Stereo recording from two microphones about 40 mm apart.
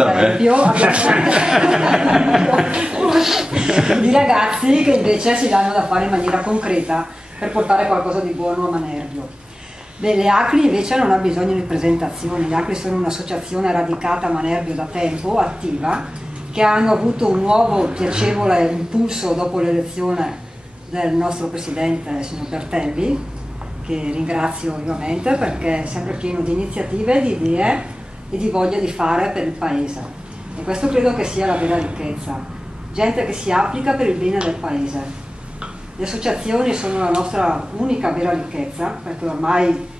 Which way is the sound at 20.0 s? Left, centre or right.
Centre.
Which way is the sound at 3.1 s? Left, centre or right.
Centre.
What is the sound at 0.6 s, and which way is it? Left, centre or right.
A woman's voice, right.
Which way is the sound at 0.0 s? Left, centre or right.
Centre.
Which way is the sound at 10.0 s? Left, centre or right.
Centre.